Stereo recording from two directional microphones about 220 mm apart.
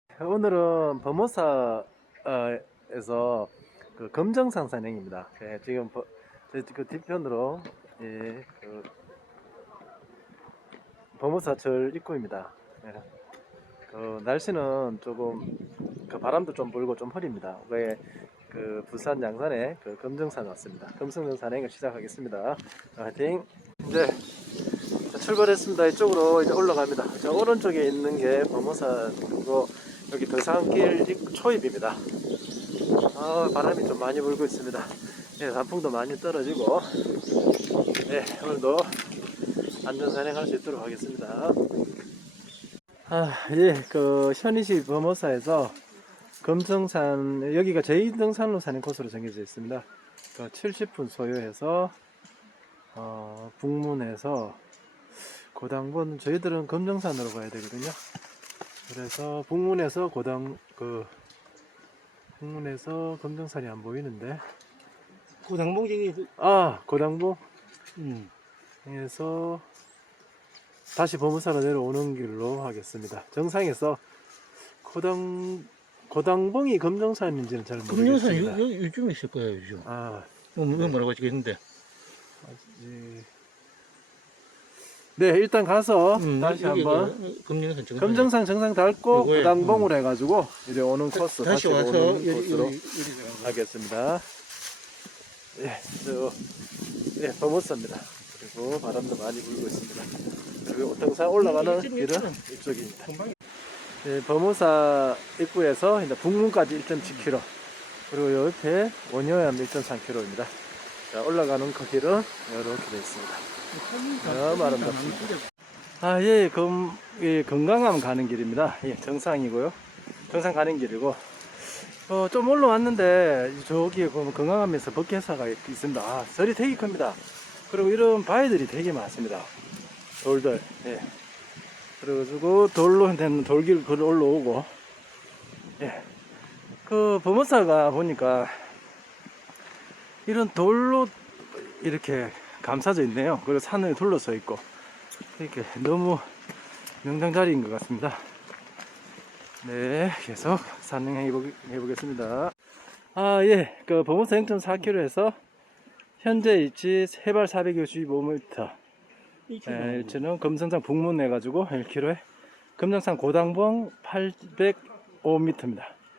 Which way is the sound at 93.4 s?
5° right (ahead or behind).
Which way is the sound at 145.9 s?
5° right (ahead or behind).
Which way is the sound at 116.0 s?
5° right (ahead or behind).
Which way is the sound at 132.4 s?
Centre (ahead or behind).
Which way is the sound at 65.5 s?
35° right (ahead or behind).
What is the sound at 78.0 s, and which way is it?
Speech, 60° right (ahead or behind).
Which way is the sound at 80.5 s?
60° right (ahead or behind).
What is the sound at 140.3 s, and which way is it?
Speech, centre (ahead or behind).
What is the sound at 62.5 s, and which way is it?
Speech, 5° right (ahead or behind).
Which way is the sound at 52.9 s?
15° right (ahead or behind).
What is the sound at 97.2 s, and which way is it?
Speech, 5° right (ahead or behind).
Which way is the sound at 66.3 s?
10° right (ahead or behind).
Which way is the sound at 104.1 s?
5° right (ahead or behind).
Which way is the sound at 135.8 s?
5° left (ahead or behind).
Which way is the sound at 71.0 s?
10° right (ahead or behind).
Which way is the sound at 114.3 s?
Centre (ahead or behind).